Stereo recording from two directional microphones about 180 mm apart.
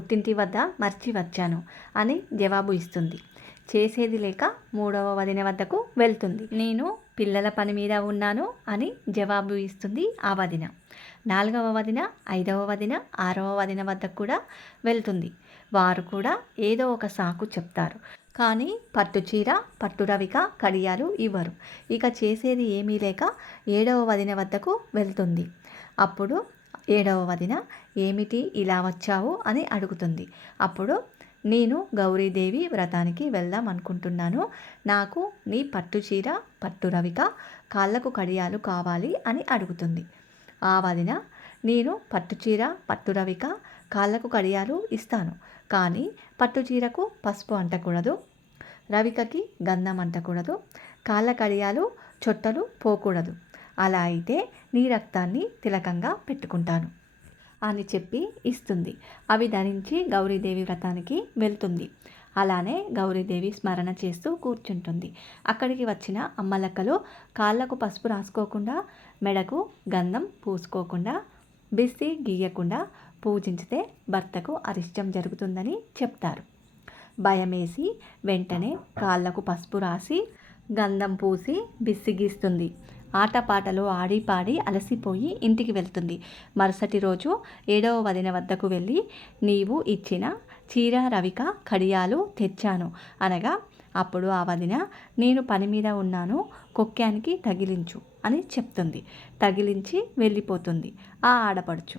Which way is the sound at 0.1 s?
15° left (ahead or behind).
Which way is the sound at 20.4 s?
15° left (ahead or behind).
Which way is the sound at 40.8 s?
20° left (ahead or behind).